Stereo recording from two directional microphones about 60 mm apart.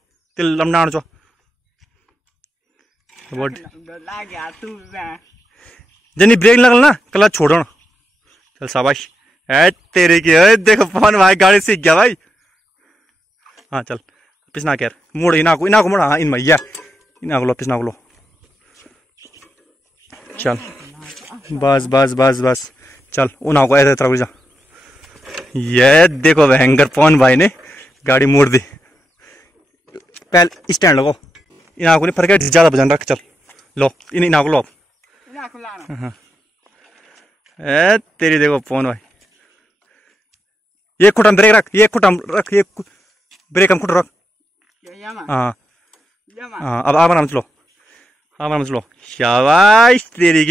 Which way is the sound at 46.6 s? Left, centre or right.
Left.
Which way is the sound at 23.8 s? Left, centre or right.
Left.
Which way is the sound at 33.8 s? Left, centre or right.
Centre.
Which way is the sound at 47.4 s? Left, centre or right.
Centre.